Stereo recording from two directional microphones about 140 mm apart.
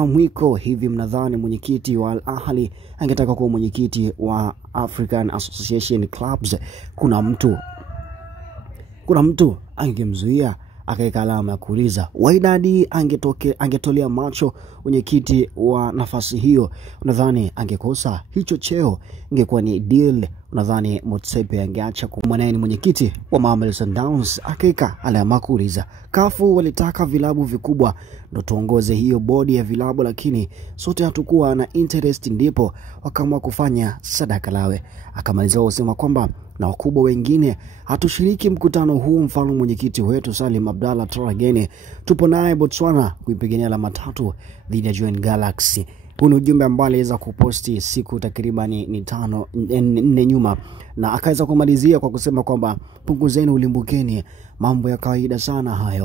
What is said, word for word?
Mwiko, hivi mnadhani mwenyekiti wa Al Ahly angetaka kuwa mwenyekiti wa African Association Clubs? Kuna mtu kuna mtu angemzuia? Akaeka alama ya kuuliza. Wydad angetoke angetolea macho mwenyekiti wa nafasi hiyo, unadhani angekosa hicho cheo? Ingekuwa ni deal? Unadhani Motsepe angeacha kumwanaye ni mwenyekiti wa Mamelodi Sundowns? Akaeka alama ya kuuliza. Kafu walitaka vilabu vikubwa ndo tuongoze hiyo bodi ya vilabu, lakini sote hatukuwa na interest, ndipo wakaamua kufanya sadaka lawe. Akamaliza kusema kwamba na wakubwa wengine hatushiriki mkutano huu, mfano mwenyekiti wetu Salim Abdallah Traoré, tupo naye Botswana kuipigania alama tatu dhidi ya Jwaneng Galaxy. Huu ujumbe ambao aliweza kuposti siku takriban ni tano nne nyuma, na akaweza kumalizia kwa kusema kwamba punguzeni ulimbukeni, mambo ya kawaida sana hayo.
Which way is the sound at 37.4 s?
60° right (ahead or behind).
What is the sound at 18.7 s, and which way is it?
Speech, 50° right (ahead or behind).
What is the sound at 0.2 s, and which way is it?
Speech, 45° right (ahead or behind).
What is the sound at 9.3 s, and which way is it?
Speech, 40° right (ahead or behind).